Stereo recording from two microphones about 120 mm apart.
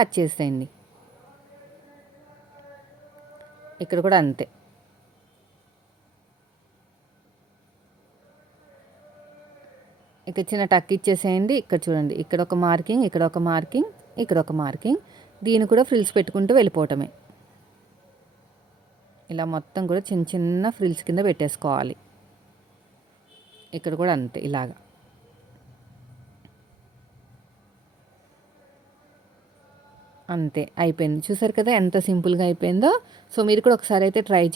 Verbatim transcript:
Cut చేసేయండి. ఇక్కడ కూడా అంతే. ఇక చిన్న టక్ ఇచ్చేసేయండి. ఇక్కడ చూడండి, ఇక్కడ ఒక మార్కింగ్, ఇక్కడ ఒక మార్కింగ్, ఇక్కడ ఒక మార్కింగ్. దీన్ని కూడా ఫ్రిల్స్ పెట్టుకుంటూ వెళ్ళిపోవటమే. ఇలా మొత్తం కూడా చిన్న చిన్న ఫ్రిల్స్ కింద పెట్టేసుకోవాలి. ఇక్కడ కూడా అంతే ఇలాగా. అంతే అయిపోయింది. చూసారు కదా ఎంత సింపుల్గా అయిపోయిందో. సో మీరు కూడా ఒకసారి అయితే ట్రై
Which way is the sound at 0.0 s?
35° right (ahead or behind).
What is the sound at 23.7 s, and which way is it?
A woman's voice, 35° right (ahead or behind).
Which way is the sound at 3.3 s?
35° right (ahead or behind).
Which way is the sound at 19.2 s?
35° right (ahead or behind).